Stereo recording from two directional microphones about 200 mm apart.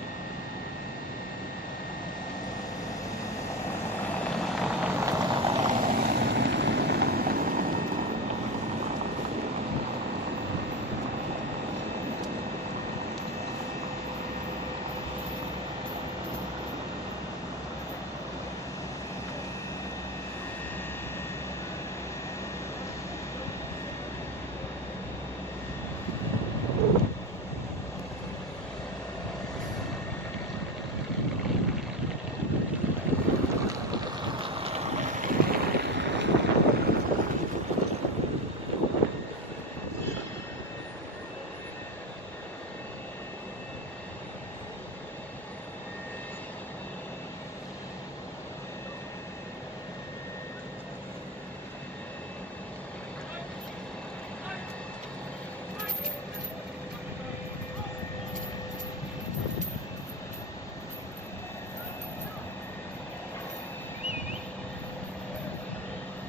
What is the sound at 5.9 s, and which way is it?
Vehicle, 50° right (ahead or behind).